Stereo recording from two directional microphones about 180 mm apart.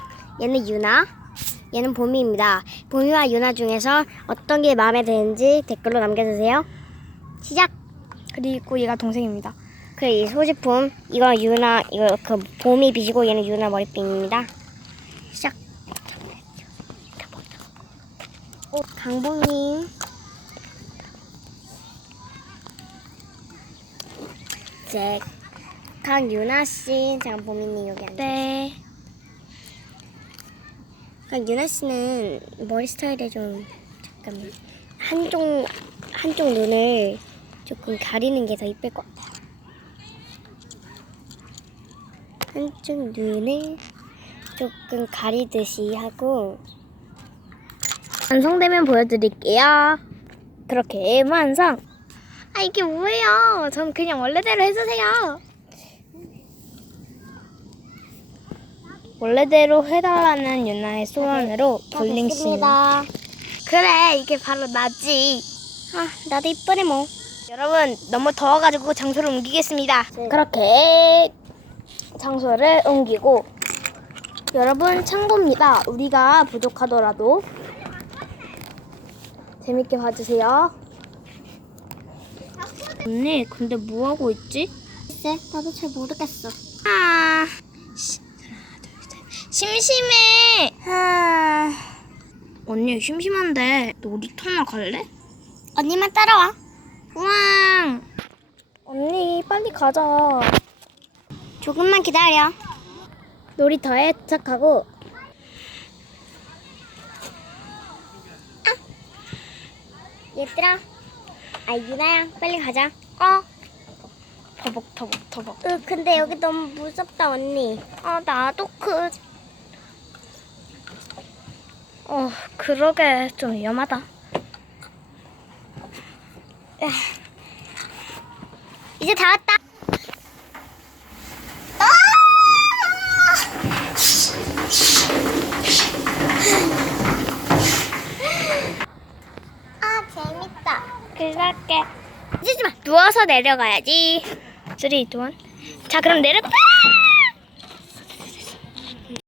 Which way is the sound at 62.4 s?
15° right (ahead or behind).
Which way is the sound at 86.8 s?
5° right (ahead or behind).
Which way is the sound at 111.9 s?
30° left (ahead or behind).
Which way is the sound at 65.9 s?
Centre (ahead or behind).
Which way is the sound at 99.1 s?
15° left (ahead or behind).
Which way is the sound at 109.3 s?
Centre (ahead or behind).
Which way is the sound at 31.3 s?
45° right (ahead or behind).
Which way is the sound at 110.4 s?
25° left (ahead or behind).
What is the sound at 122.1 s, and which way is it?
Speech, 5° right (ahead or behind).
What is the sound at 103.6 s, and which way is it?
Speech, 25° left (ahead or behind).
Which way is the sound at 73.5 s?
40° right (ahead or behind).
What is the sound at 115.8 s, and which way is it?
Speech, 15° left (ahead or behind).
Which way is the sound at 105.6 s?
Centre (ahead or behind).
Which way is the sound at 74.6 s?
15° left (ahead or behind).